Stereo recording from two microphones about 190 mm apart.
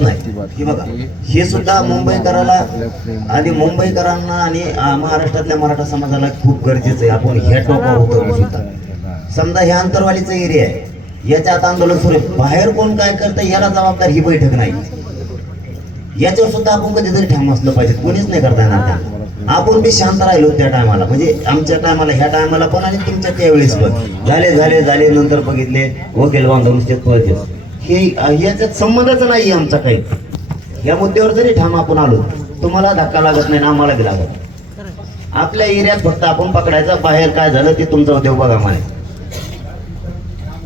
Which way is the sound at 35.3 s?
35° right (ahead or behind).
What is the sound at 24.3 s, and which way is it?
A man's voice, 35° right (ahead or behind).